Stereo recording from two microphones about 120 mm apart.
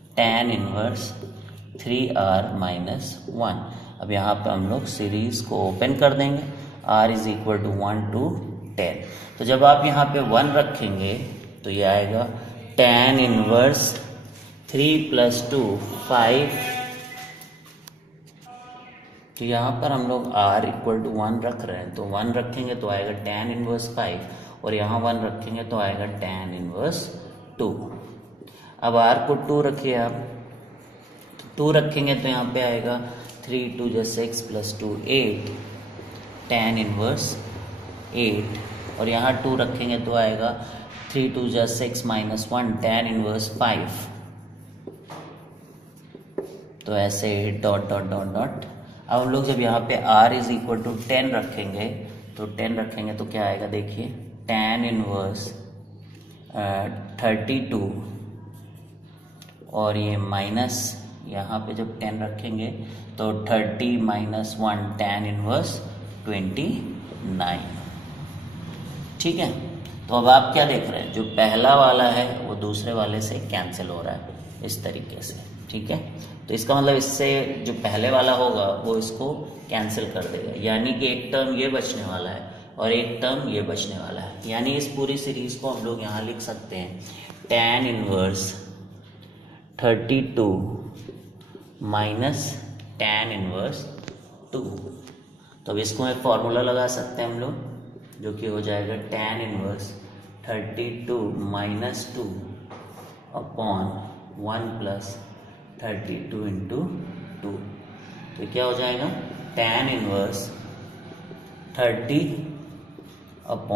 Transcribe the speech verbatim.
tan inverse three are minus one. अब यहाँ पे हम लोग सीरीज को ओपन कर देंगे, r is equal to one two ten. तो जब आप यहाँ पे वन रखेंगे तो ये आएगा tan inverse three plus two five. तो यहाँ पर हम लोग r इक्वल टू वन रख रहे हैं, तो वन रखेंगे तो आएगा tan इनवर्स फाइव, और यहाँ वन रखेंगे तो आएगा tan इनवर्स टू। अब r को टू रखिए आप, तो टू रखेंगे तो यहाँ पे आएगा थ्री टू जो six plus two eight, tan inverse eight, और यहाँ टू रखेंगे तो आएगा थ्री टू जा six minus one, tan inverse five. तो ऐसे डॉट डॉट डॉट डॉट। अब हम लोग जब यहाँ पे r is equal to ten रखेंगे तो टेन रखेंगे तो क्या आएगा देखिए, tan इनवर्स थर्टी टू, और ये माइनस यहाँ पे जब टेन रखेंगे तो thirty minus one, tan inverse twenty nine. ठीक है, तो अब आप क्या देख रहे हैं, जो पहला वाला है वो दूसरे वाले से कैंसिल हो रहा है इस तरीके से। ठीक है, तो इसका मतलब इससे जो पहले वाला होगा वो इसको कैंसिल कर देगा, यानी कि एक टर्म ये बचने वाला है और एक टर्म ये बचने वाला है। यानी इस पूरी सीरीज को हम लोग यहाँ लिख सकते हैं tan inverse thirty two minus tan inverse two. तो अब इसको एक फॉर्मूला लगा सकते हैं हम लोग, जो कि हो जाएगा tan inverse thirty two minus two upon one plus thirty two into two. तो क्या हो जाएगा tan इनवर्स थर्टी अपॉन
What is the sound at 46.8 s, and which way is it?
Speech, 40° right (ahead or behind).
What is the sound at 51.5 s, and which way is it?
A man's voice, 15° right (ahead or behind).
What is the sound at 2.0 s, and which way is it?
Speech, 15° right (ahead or behind).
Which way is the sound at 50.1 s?
25° right (ahead or behind).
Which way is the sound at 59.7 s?
20° right (ahead or behind).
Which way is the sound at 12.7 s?
35° right (ahead or behind).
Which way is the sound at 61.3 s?
20° right (ahead or behind).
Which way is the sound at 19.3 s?
45° right (ahead or behind).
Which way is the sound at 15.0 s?
20° right (ahead or behind).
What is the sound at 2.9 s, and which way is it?
Speech, 30° right (ahead or behind).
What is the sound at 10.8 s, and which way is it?
A man's voice, 45° right (ahead or behind).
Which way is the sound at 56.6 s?
20° right (ahead or behind).